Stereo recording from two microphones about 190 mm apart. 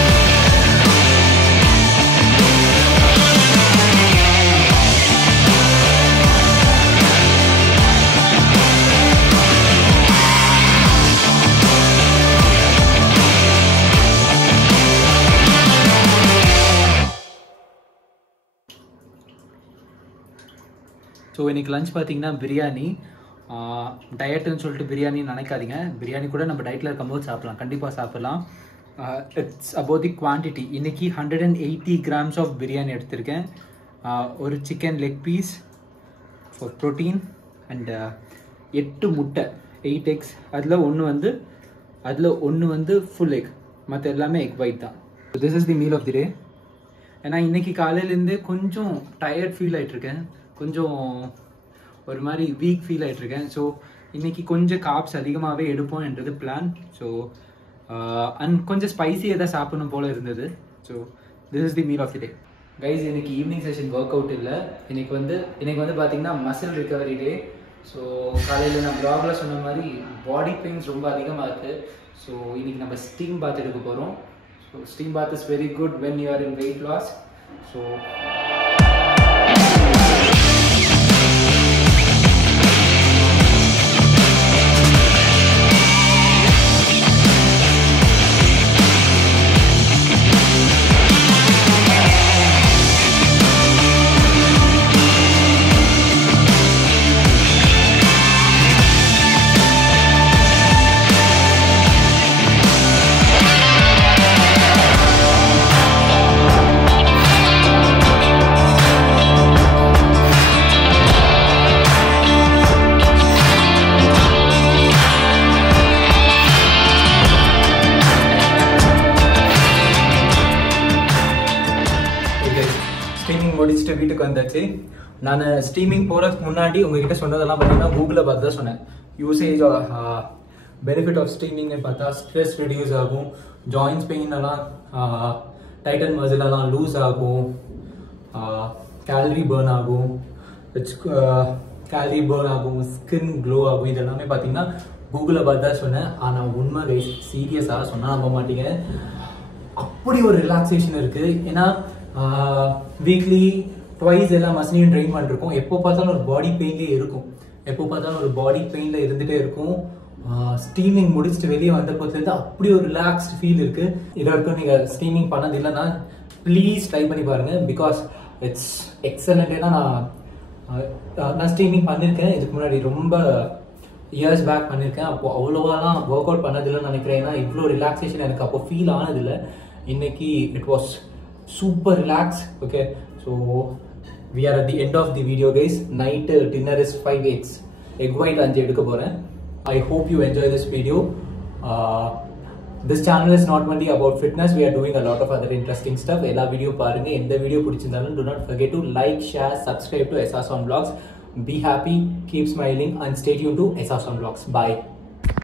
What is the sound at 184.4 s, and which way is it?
Speech, 5° right (ahead or behind).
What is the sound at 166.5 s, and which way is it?
A man's voice, 5° right (ahead or behind).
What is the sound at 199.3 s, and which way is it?
Speech, 10° right (ahead or behind).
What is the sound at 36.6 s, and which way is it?
Speech, centre (ahead or behind).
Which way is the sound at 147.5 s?
5° right (ahead or behind).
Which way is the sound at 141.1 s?
15° right (ahead or behind).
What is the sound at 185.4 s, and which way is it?
A man's voice, 15° right (ahead or behind).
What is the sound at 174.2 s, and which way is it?
A man's voice, 5° right (ahead or behind).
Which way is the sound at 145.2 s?
10° right (ahead or behind).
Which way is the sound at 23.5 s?
Centre (ahead or behind).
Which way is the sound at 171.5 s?
15° right (ahead or behind).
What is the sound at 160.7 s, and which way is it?
A man's voice, 15° right (ahead or behind).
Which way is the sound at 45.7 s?
10° right (ahead or behind).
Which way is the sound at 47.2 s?
5° right (ahead or behind).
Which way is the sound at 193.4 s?
15° right (ahead or behind).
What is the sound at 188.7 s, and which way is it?
Speech, 15° right (ahead or behind).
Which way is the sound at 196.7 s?
10° right (ahead or behind).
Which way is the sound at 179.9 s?
5° right (ahead or behind).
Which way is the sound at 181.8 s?
10° right (ahead or behind).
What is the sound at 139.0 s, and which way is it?
A man's voice, 15° right (ahead or behind).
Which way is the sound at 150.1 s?
15° right (ahead or behind).